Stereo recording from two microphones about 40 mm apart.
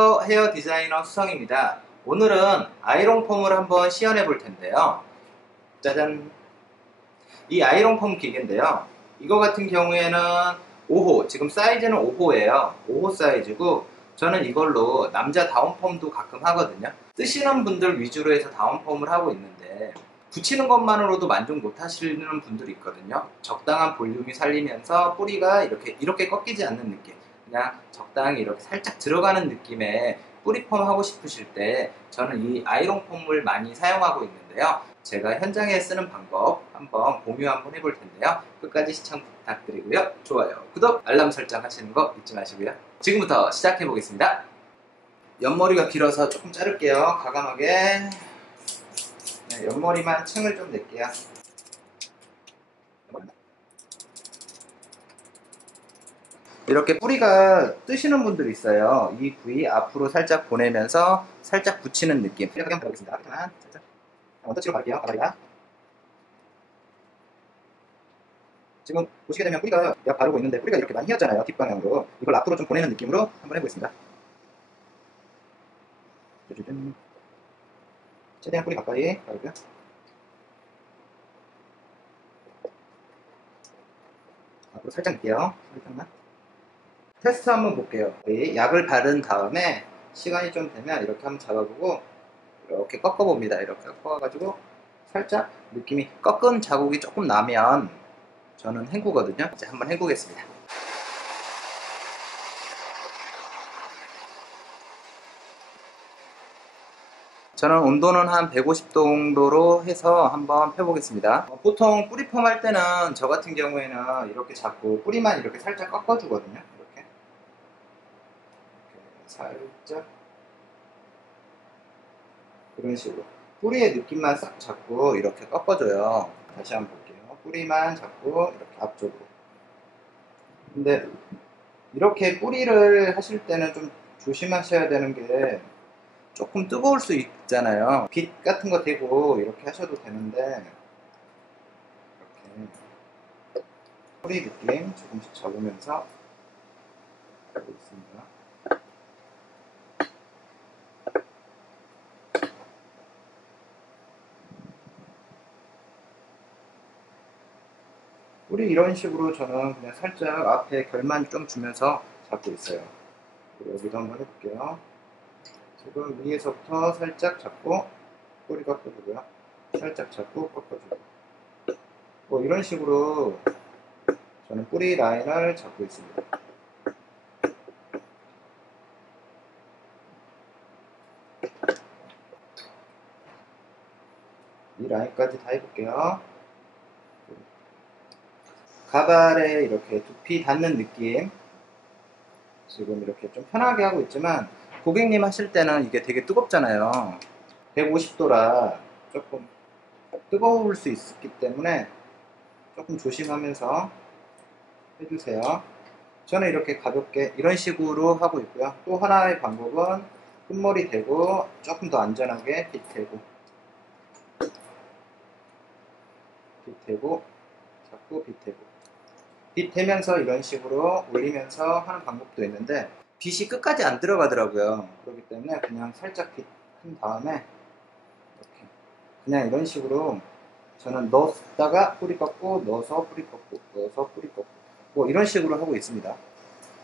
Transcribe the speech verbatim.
헤어 디자이너 수성입니다. 오늘은 아이롱폼을 한번 시연해 볼 텐데요. 짜잔! 이 아이롱폼 기계인데요. 이거 같은 경우에는 오 호, 지금 사이즈는 오 호예요. 오 호 사이즈고 저는 이걸로 남자 다운펌도 가끔 하거든요. 쓰시는 분들 위주로 해서 다운펌을 하고 있는데 붙이는 것만으로도 만족 못 하시는 분들이 있거든요. 적당한 볼륨이 살리면서 뿌리가 이렇게 이렇게 꺾이지 않는 느낌, 그냥 적당히 이렇게 살짝 들어가는 느낌의 뿌리펌 하고 싶으실 때 저는 이 아이롱폼을 많이 사용하고 있는데요. 제가 현장에 쓰는 방법 한번 공유 한번 해볼 텐데요. 끝까지 시청 부탁드리고요. 좋아요, 구독, 알람 설정 하시는 거 잊지 마시고요. 지금부터 시작해 보겠습니다. 옆머리가 길어서 조금 자를게요. 과감하게. 네, 옆머리만 층을 좀 낼게요. 이렇게 뿌리가 뜨시는 분들이 있어요. 이 부위 앞으로 살짝 보내면서 살짝 붙이는 느낌. 이렇게 한번 해보겠습니다. 살짝. 먼저 치러 갈게요. 가발이가. 지금 보시게 되면 뿌리가 약 바르고 있는데 뿌리가 이렇게 많이 휘었잖아요. 뒷방향으로. 이걸 앞으로 좀 보내는 느낌으로 한번 해보겠습니다. 최대한 뿌리 가까이 바르고요. 앞으로 살짝 넣을게요. 살짝만. 테스트 한번 볼게요. 약을 바른 다음에 시간이 좀 되면 이렇게 한번 잡아보고 이렇게 꺾어봅니다. 이렇게 꺾어가지고 살짝 느낌이 꺾은 자국이 조금 나면 저는 헹구거든요. 이제 한번 헹구겠습니다. 저는 온도는 한 백오십 도 정도로 해서 한번 펴보겠습니다. 보통 뿌리펌 할 때는 저 같은 경우에는 이렇게 잡고 뿌리만 이렇게 살짝 꺾어주거든요. 이렇게, 이렇게 살짝 그런 식으로 뿌리의 느낌만 싹 잡고 이렇게 꺾어줘요. 다시 한번 볼게요. 뿌리만 잡고 이렇게 앞쪽으로. 근데 이렇게 뿌리를 하실 때는 좀 조심하셔야 되는 게 조금 뜨거울 수 있잖아요. 빛 같은 거 대고 이렇게 하셔도 되는데 이렇게 뿌리 느낌 조금씩 잡으면서 하고 있습니다. 뿌리 이런 식으로 저는 그냥 살짝 앞에 결만 좀 주면서 잡고 있어요. 여기도 한번 해볼게요. 지금 위에서부터 살짝 잡고 뿌리 꺾어주고요. 살짝 잡고 꺾어주고. 뭐 이런 식으로 저는 뿌리 라인을 잡고 있습니다. 이 라인까지 다 해볼게요. 가발에 이렇게 두피 닿는 느낌, 지금 이렇게 좀 편하게 하고 있지만 고객님 하실 때는 이게 되게 뜨겁잖아요. 백오십 도라 조금 뜨거울 수 있기 때문에 조금 조심하면서 해주세요. 저는 이렇게 가볍게 이런 식으로 하고 있고요. 또 하나의 방법은 끝머리 대고 조금 더 안전하게 빗 대고 빗 대고 자꾸 빗 대고 빗 대면서 이런 식으로 올리면서 하는 방법도 있는데 빗이 끝까지 안 들어가더라고요. 그렇기 때문에 그냥 살짝 빗 한 다음에 이렇게 그냥 이런 식으로 저는 넣었다가 뿌리 꺾고 넣어서 뿌리 꺾고 넣어서 뿌리 꺾고 뭐 이런 식으로 하고 있습니다.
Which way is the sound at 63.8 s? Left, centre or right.
Centre.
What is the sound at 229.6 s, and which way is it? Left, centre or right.
Speech, centre.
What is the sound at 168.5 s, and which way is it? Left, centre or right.
Speech, centre.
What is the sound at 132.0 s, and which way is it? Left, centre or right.
Speech, centre.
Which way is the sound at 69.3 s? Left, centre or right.
Centre.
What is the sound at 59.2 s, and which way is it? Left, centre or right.
Speech, centre.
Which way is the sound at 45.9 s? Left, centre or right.
Centre.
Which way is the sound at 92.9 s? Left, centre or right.
Centre.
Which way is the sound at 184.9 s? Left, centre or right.
Centre.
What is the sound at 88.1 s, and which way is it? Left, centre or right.
Speech, centre.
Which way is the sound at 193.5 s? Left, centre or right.
Centre.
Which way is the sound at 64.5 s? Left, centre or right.
Centre.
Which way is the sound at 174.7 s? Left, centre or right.
Centre.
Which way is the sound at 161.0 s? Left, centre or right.
Centre.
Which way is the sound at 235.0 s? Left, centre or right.
Centre.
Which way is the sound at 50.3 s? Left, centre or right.
Centre.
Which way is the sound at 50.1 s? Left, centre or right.
Centre.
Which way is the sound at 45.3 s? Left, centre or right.
Left.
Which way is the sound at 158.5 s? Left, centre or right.
Left.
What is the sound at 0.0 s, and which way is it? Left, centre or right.
A man's voice, centre.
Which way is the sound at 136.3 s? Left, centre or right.
Centre.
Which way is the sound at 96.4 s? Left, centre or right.
Centre.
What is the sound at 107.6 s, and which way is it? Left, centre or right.
Speech, centre.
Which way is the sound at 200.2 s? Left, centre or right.
Centre.